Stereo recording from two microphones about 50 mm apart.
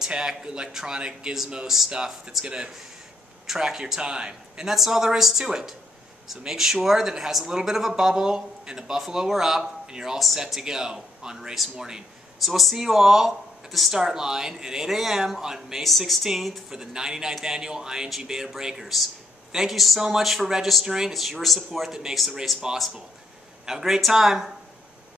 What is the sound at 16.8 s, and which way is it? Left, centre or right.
Speech, centre.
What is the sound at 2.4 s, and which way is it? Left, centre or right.
Speech, centre.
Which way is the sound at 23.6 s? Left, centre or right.
Centre.